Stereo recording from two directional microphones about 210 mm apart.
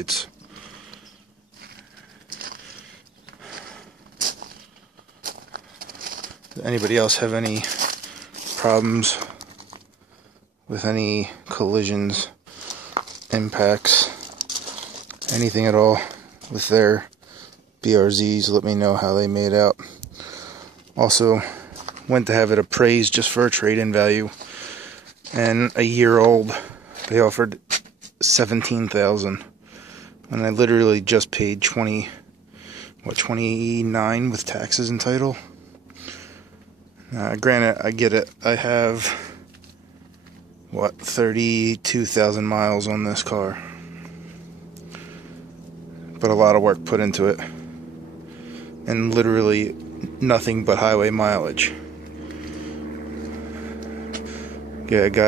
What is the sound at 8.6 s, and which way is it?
Speech, 10° right (ahead or behind).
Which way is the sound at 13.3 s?
10° right (ahead or behind).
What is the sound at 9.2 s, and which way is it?
Typing, 25° right (ahead or behind).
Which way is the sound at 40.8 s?
15° right (ahead or behind).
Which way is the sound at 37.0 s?
10° right (ahead or behind).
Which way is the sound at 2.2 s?
45° right (ahead or behind).